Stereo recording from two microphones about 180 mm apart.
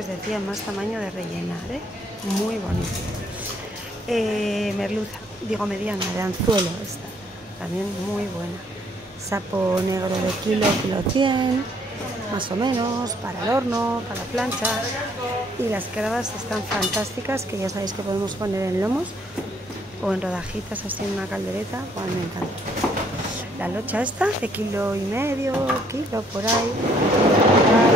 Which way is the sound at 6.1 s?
15° right (ahead or behind).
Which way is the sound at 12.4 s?
25° right (ahead or behind).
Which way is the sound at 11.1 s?
25° right (ahead or behind).